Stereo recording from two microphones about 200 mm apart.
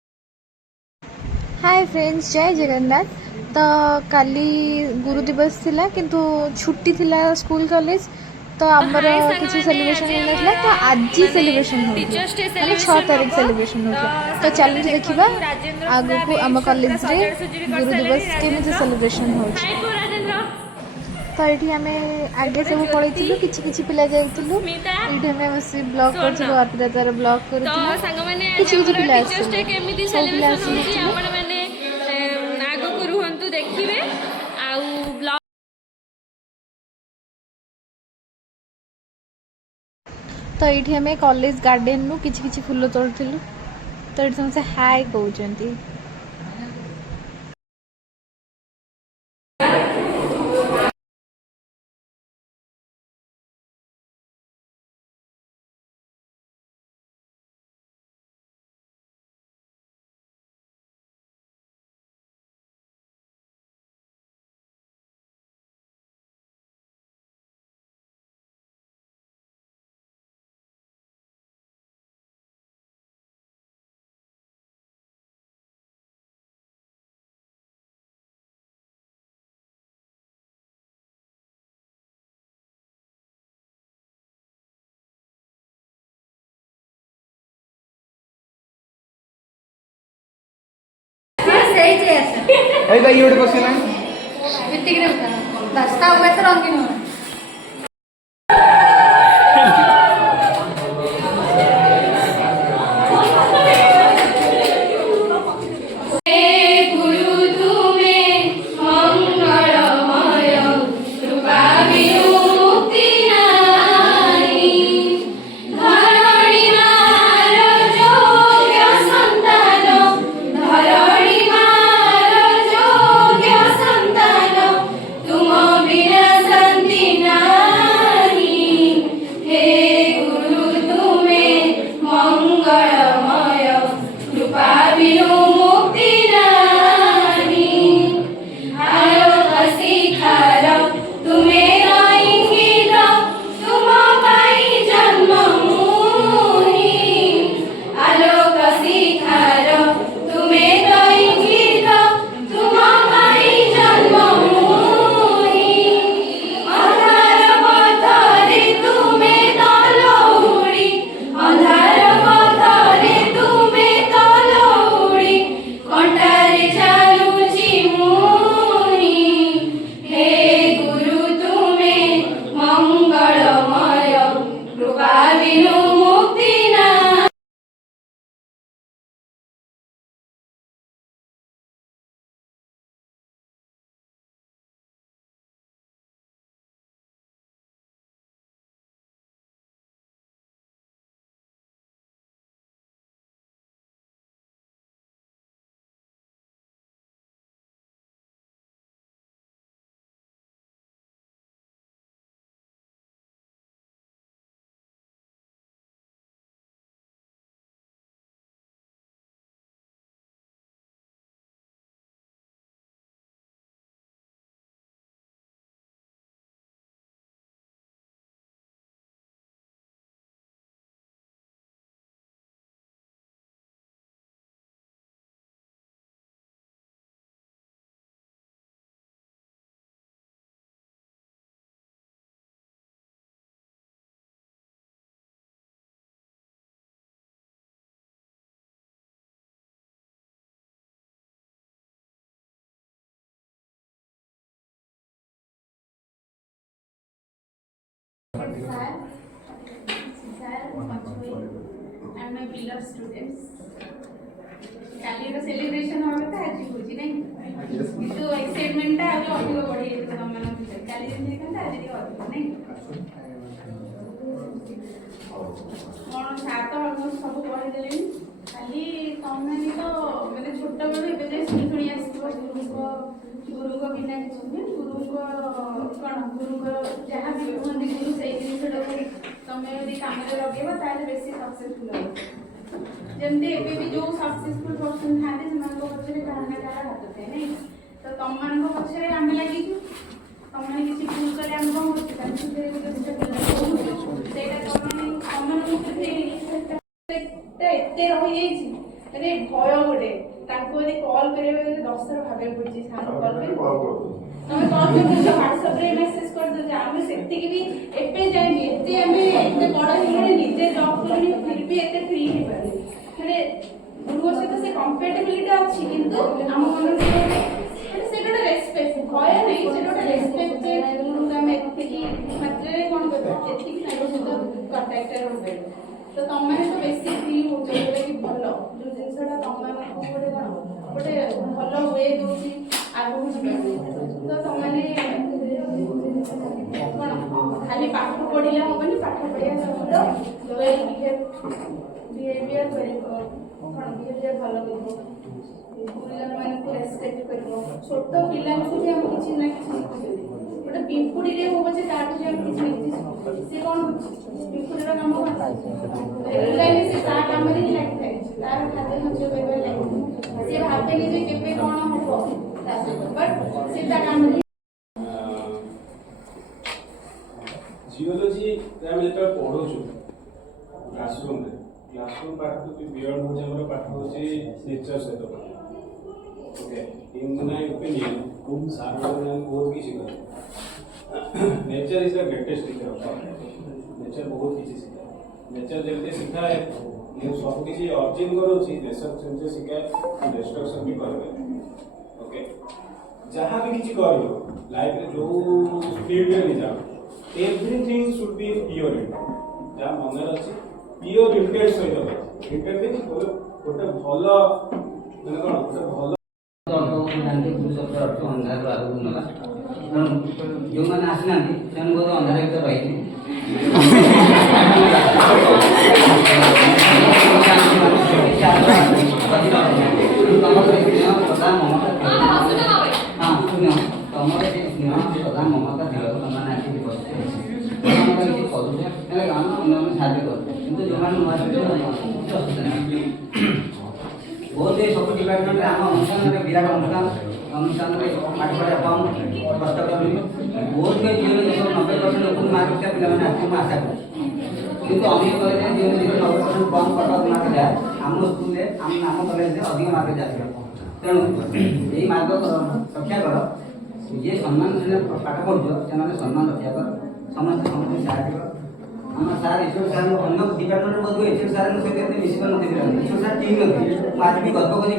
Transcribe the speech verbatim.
Hi friends, जय जगन्नाथ। तो काली गुरु दिवस थिला किंतु छुट्टी थिला स्कूल कॉलेज, तो आमर किसी सेलिब्रेशन होनथला। तो आज सेलिब्रेशन होथला माने छह तारीख सेलिब्रेशन होथला। तो चलो देखिबा आगु को आम कॉलेज रे गुरु दिवस केमिति सेलिब्रेशन होछ। तो ये आम आगे सब पढ़ी किसी किसी पिला जाइलु ये बस ब्लॉग कर अपराधार ब्लॉग कर किसी किसी पिला आगक रुहतु देखिए आ तो ये आम कॉलेज गार्डन नु किसी किसी फूल तोड़ू। तो ये समस्त हाय कहते ए भाई ये बस ना बित्ती के दस्ता हुआ से रंगीन हो Sir, and my beloved students. Kali row celebration होबे त आज होजी नै तो एक्साइटमेंट ता आज अधिक बढ़ी जेतो हम मन काली दिन के आज अधिक नै कोन सात ऑलमोस्ट सब पढ़ी देलेनी खाली कमेनी तो माने छोट बेले एबे जे सुनी सुनी आसी गुरु को गुरु को बिना सुने गुरु को कोन गुरु को जहां भी होंदी गुरु से दिन से तमे यदि काम रे लगेबा ताले बेसी सक्सेसफुल हो जंदे एबे भी जो सक्सेसफुल पर्सन थाते समान को पछरे कहना कारा हाथ थे नै तो तम मान को पछरे हम लागि तम माने किछि भूल करे हम को तांति से सेटा तम तम को से ते एते रहि जाई अरे भय गोटे ताको यदि कॉल करबे दस थर भाबे पड़छि सार कॉल पे तमे कॉल पे WhatsApp रे मेसेज कर दो जे हम सेति के भी एपे जाई एते हमें एते बड़ हिरे निजे जॉब करनी फिर भी एते फ्री हे पारे माने गुरु से तो से कंपैटिबिलिटी अछि किंतु हम मन से माने सेटा रेस्पेक्ट भय नै सेटा रेस्पेक्ट जे गुरु का में कि मात्रे कोन करबो एति साइड से कांटेक्ट होबे तो तम माने तो बेसी फ्री हो जाय कि भलो जो जिंसटा तम माने को गोटे कोन गोटे भलो वे दोसी आगु तो तम माने कोन खाली पाठ पढिला होबनी पाठ पढिया सब वेल बिहेवियर करिवो कोन बिहेवियर भलो करिवो गुरुजन माने को रेस्पेक्ट करिवो छोट पिला को भी हम किछि ना किछि गोटे पिंपुडी रे होबो जे ताठ जे हम किछि किछि से कोन पिंपुडी रा काम कोन रेगुलरली से ता काम रे लागि थाए तार खाते खर्च करबे लागि से भाबे नि जे केबे कोन होबो बट सीधा काम जियोलॉजी हम जेटा पढो छु क्लासरूम रे क्लासरूम पाठ तो बियॉन्ड हो हमर पाठ हो जे नेचर से तो ओके इन माय ओपिनियन खूब सारा बहुत किछि करे nature is the greatest teacher nature बहुत किछि सिखाए नेचर जल्दी सिखाए ये सब किछि ऑब्जर्व करो छी नेचर से सिखाए डिस्ट्रक्शन भी करबे ओके जहां भी किछि करियो लाइफ रे जो स्पीड रे नि जाओ एवरीथिंग शुड बी प्योर जा मन रे अछि प्योर इंटेंट सहित इंटेंट भी गोटे भलो माने कोन गोटे भलो गांधी पुरुष अर्थ अंधार आगु नला जो मन आसना सेन को अंधार के रही हां सुनो तमरे स्नेह सदा ममता दिलो तमन आसी बसते तमन के करू ए गान उन्होंने साध्य करते किंतु जो मान मार बहुत सब डिपार्टमेंट आम अनुष्ठान में विराट अनुष्ठान अनुष्ठान में पाठ पढ़ा कम कष्ट कर बहुत जीवन नब्बे परसेंट लोक मार्क पे पिला आसम आशा कर किंतु अभी कॉलेज जीवन नब्बे परसेंट कम कटक मार्क जाए आम स्कूल आम नाम कॉलेज अधिक मार्क जाए तेणु यही मार्ग रक्षा कर ये सम्मान से पाठ पढ़ुछ से सम्मान रक्षा कर समस्त समस्त साहय कर हम सार ईश्वर सार अन्य डिपार्टमेंट बहुत ईश्वर सार सहित मिसी कर ईश्वर सार ठीक नहीं आज भी गर्व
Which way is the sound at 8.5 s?
20° right (ahead or behind).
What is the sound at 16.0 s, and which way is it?
A woman's voice, 5° left (ahead or behind).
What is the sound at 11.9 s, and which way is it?
A woman's voice, centre (ahead or behind).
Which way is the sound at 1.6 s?
20° right (ahead or behind).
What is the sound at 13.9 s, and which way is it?
A woman's voice, centre (ahead or behind).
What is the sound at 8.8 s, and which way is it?
A woman's voice, centre (ahead or behind).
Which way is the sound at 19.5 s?
5° right (ahead or behind).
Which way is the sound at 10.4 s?
20° right (ahead or behind).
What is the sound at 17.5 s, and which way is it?
A woman's voice, 5° right (ahead or behind).